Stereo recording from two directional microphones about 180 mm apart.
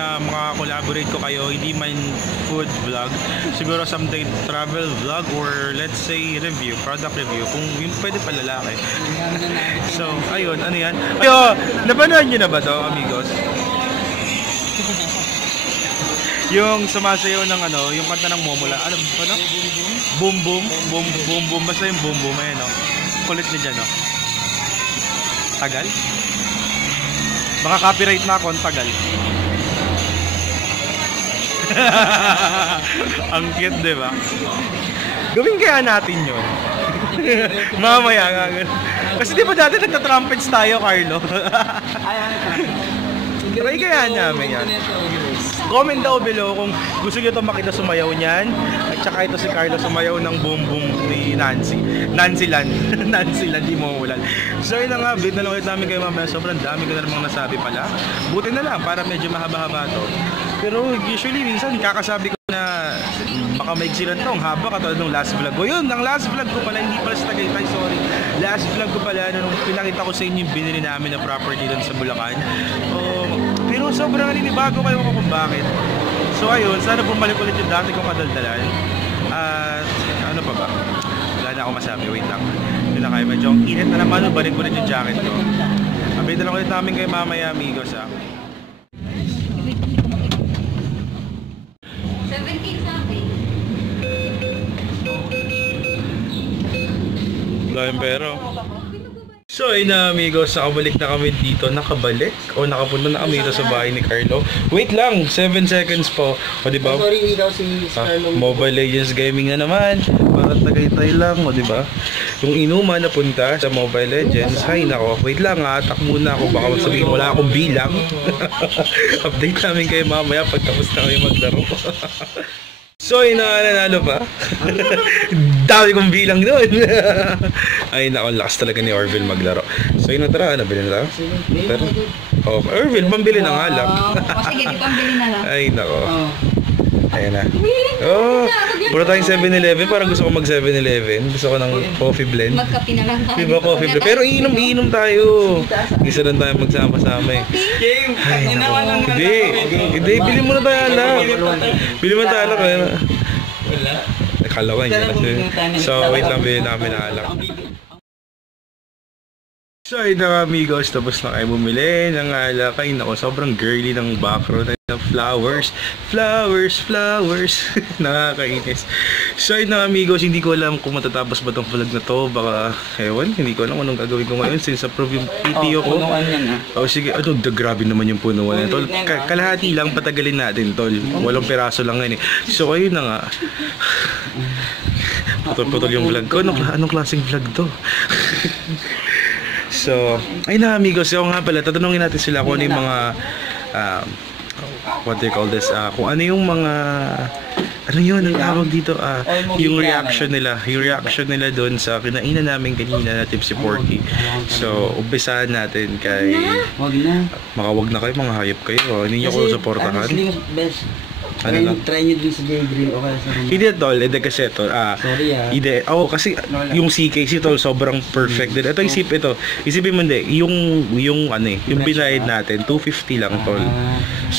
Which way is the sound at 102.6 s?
5° left (ahead or behind).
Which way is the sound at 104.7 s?
5° left (ahead or behind).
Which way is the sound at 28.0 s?
Centre (ahead or behind).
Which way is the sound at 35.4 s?
10° left (ahead or behind).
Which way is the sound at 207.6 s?
10° left (ahead or behind).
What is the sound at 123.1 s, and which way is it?
Speech, 10° left (ahead or behind).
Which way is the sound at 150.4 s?
15° left (ahead or behind).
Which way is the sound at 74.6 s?
5° left (ahead or behind).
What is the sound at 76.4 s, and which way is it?
Speech, 10° left (ahead or behind).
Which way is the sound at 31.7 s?
Centre (ahead or behind).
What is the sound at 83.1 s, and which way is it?
Speech, 5° left (ahead or behind).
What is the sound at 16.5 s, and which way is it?
Speech, 5° left (ahead or behind).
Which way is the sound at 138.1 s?
Centre (ahead or behind).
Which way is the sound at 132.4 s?
5° left (ahead or behind).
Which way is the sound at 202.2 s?
5° left (ahead or behind).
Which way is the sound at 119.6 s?
5° left (ahead or behind).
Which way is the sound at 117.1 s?
5° left (ahead or behind).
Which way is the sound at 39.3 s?
10° left (ahead or behind).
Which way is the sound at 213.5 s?
Centre (ahead or behind).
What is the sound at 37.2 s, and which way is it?
Speech, 20° left (ahead or behind).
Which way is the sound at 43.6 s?
10° left (ahead or behind).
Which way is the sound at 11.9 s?
15° left (ahead or behind).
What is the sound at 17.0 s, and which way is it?
Speech, 10° right (ahead or behind).